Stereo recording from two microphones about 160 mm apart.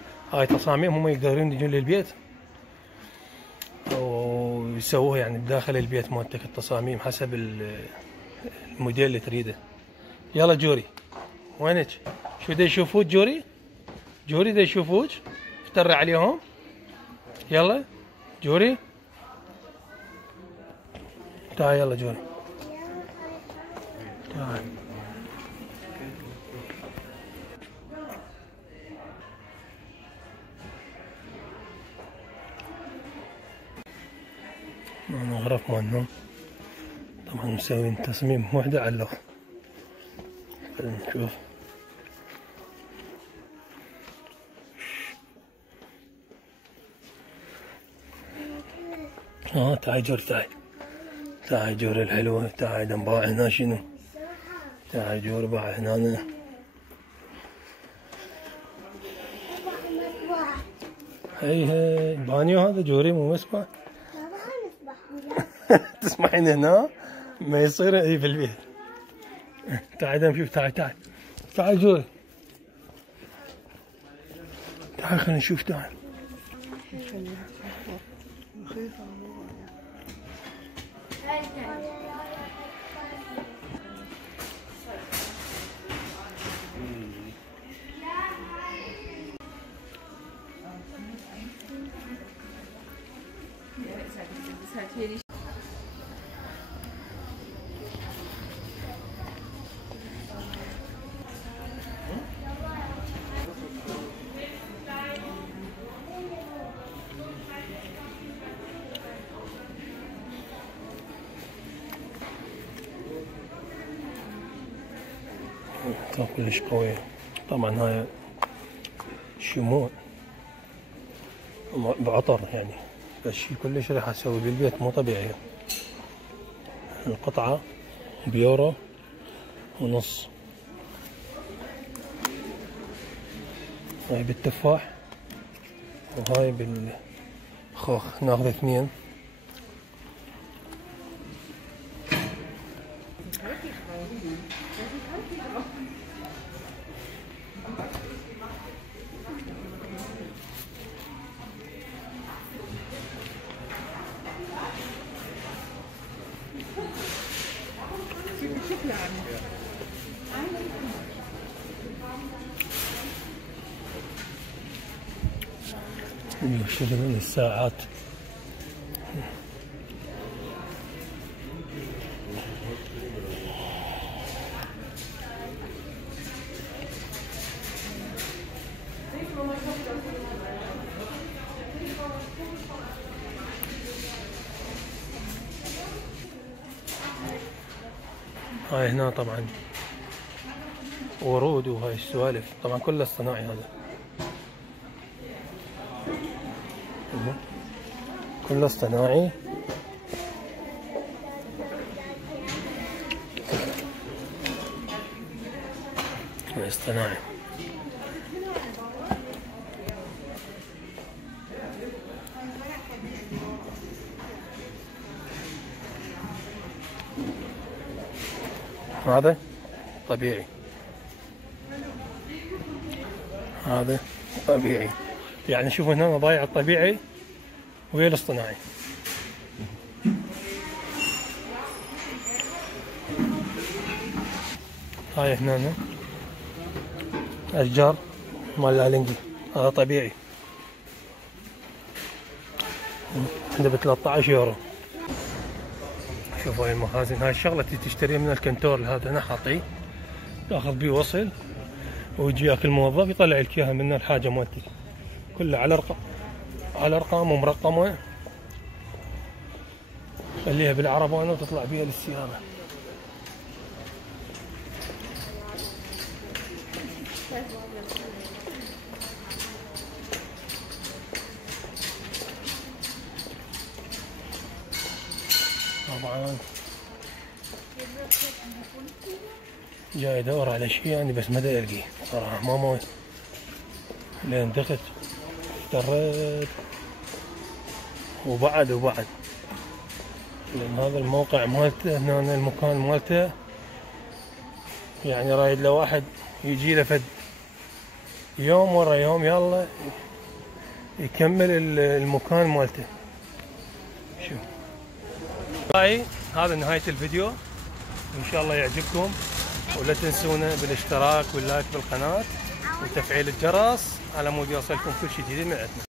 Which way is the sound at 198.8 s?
20° right (ahead or behind).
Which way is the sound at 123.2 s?
35° right (ahead or behind).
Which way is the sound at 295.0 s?
30° right (ahead or behind).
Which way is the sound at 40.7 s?
25° right (ahead or behind).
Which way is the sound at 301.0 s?
20° right (ahead or behind).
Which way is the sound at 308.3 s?
5° right (ahead or behind).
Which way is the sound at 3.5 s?
10° right (ahead or behind).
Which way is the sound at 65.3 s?
15° right (ahead or behind).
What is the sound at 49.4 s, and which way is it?
Speech, 40° right (ahead or behind).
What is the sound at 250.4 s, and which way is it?
Speech, 40° right (ahead or behind).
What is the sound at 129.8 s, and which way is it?
Speech, 30° right (ahead or behind).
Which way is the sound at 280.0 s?
30° right (ahead or behind).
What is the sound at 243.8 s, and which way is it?
Speech, 15° right (ahead or behind).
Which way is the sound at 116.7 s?
55° right (ahead or behind).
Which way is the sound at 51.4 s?
30° right (ahead or behind).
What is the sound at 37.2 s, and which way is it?
Speech, 15° right (ahead or behind).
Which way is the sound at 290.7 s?
35° right (ahead or behind).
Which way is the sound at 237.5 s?
20° right (ahead or behind).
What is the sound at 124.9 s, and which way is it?
Speech, 40° right (ahead or behind).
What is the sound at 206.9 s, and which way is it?
Speech, centre (ahead or behind).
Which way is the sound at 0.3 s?
10° right (ahead or behind).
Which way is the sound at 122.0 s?
55° right (ahead or behind).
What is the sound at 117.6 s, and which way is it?
Speech, 45° right (ahead or behind).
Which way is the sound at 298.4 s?
25° right (ahead or behind).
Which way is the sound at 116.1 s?
60° right (ahead or behind).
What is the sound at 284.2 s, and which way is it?
Speech, 35° right (ahead or behind).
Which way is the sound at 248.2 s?
20° right (ahead or behind).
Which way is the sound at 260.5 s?
35° right (ahead or behind).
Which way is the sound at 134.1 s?
65° right (ahead or behind).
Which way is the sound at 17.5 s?
10° right (ahead or behind).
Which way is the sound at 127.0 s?
40° right (ahead or behind).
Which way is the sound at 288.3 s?
25° right (ahead or behind).